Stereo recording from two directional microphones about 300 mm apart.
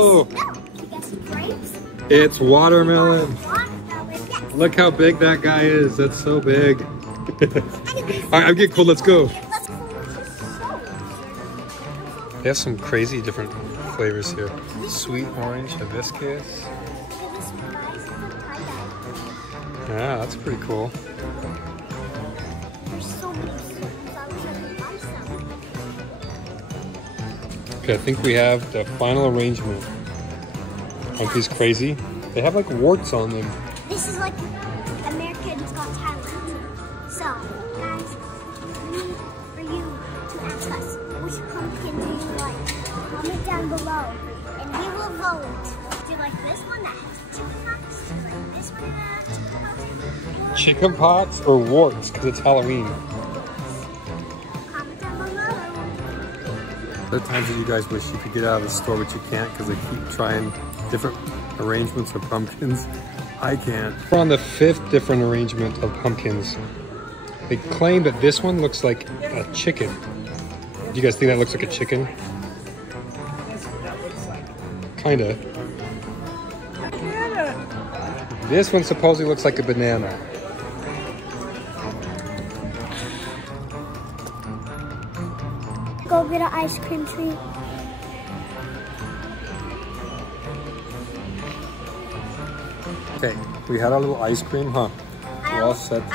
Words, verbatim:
Oh, it's watermelon. Watermelon. Look how big that guy is. That's so big. All right, I'm getting cold. Let's go. They have some crazy different flavors here. Sweet orange hibiscus. Yeah, that's pretty cool. Okay, I think we have the final arrangement. Aren't these crazy? They have like warts on them. This is like Americans Got Talent. So, guys, we need for you to ask us which pumpkin do you like. Comment down below, and we will vote. Do you like this one that has chicken pox? Do you like this one that has chicken pox? Chicken pox or warts? Because it's Halloween. Comment down below. There are times that you guys wish you could get out of the store, but you can't because they keep trying different arrangements of pumpkins. I can't. We're on the fifth different arrangement of pumpkins. They claim that this one looks like a chicken. Do you guys think that looks like a chicken? Kinda. This one supposedly looks like a banana. Go get an ice cream treat. Okay, we had our little ice cream, huh? We're all set.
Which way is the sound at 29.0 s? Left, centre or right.
Centre.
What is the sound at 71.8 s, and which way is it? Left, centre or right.
Speech, left.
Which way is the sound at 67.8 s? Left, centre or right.
Centre.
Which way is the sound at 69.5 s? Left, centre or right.
Centre.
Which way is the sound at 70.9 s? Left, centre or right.
Centre.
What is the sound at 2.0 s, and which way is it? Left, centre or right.
Speech, centre.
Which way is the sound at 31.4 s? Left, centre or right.
Centre.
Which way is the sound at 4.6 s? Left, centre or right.
Centre.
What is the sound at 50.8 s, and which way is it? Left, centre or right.
Speech, left.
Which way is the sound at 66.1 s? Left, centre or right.
Left.